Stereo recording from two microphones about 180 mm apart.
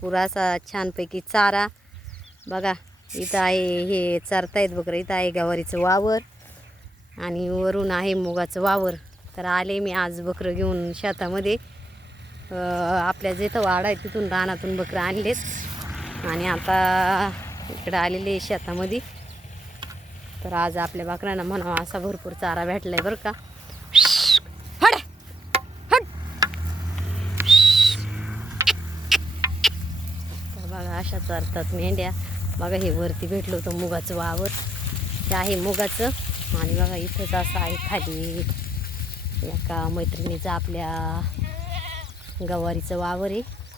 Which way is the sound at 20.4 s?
10° right (ahead or behind).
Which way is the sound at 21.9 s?
5° right (ahead or behind).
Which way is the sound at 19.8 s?
25° right (ahead or behind).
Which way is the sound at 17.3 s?
15° left (ahead or behind).